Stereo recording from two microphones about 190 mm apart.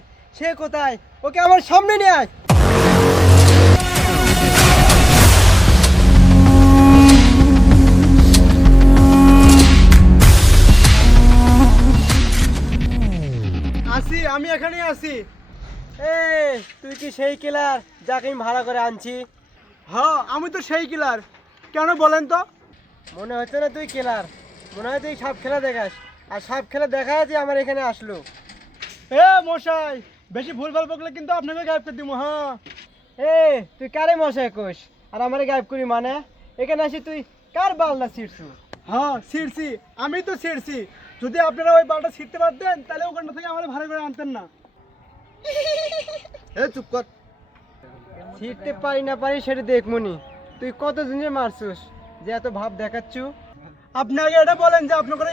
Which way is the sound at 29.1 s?
Centre (ahead or behind).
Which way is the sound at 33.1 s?
5° left (ahead or behind).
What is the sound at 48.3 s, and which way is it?
Speech, 5° left (ahead or behind).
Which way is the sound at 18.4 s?
5° left (ahead or behind).